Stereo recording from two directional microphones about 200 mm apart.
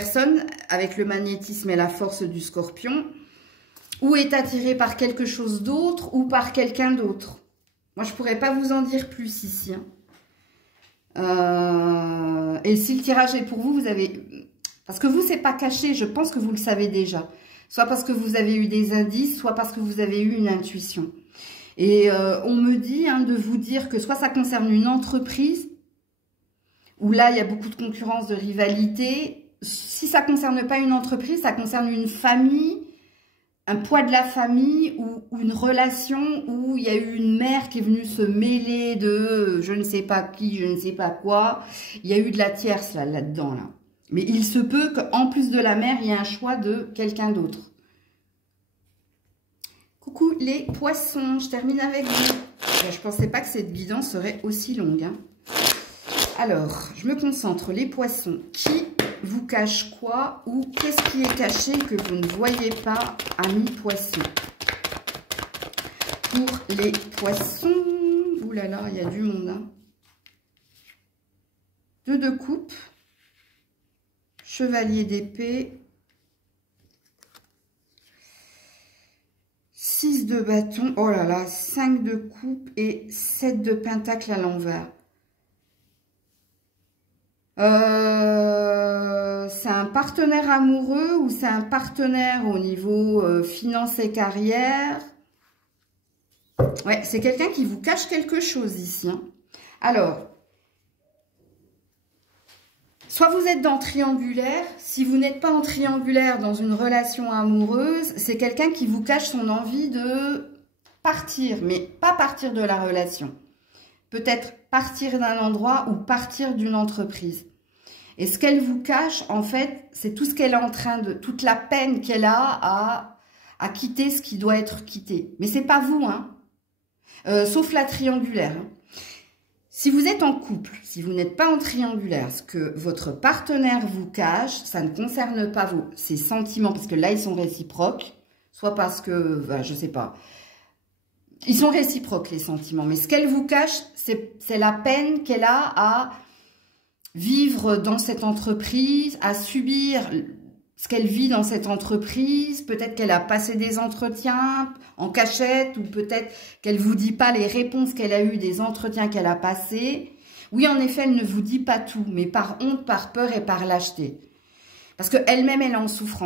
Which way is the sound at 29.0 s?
45° right (ahead or behind).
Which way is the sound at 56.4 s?
50° right (ahead or behind).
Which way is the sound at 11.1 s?
45° right (ahead or behind).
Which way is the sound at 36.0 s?
45° right (ahead or behind).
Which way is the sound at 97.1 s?
50° right (ahead or behind).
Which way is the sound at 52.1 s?
25° right (ahead or behind).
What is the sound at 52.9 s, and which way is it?
A woman's voice, 50° right (ahead or behind).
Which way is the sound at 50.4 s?
50° right (ahead or behind).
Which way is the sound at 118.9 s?
45° right (ahead or behind).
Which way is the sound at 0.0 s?
55° right (ahead or behind).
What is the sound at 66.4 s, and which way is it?
Speech, 20° right (ahead or behind).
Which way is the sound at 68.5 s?
50° right (ahead or behind).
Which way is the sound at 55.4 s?
25° right (ahead or behind).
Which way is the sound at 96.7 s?
50° right (ahead or behind).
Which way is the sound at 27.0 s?
45° right (ahead or behind).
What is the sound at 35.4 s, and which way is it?
A woman's voice, 40° right (ahead or behind).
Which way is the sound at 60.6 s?
25° right (ahead or behind).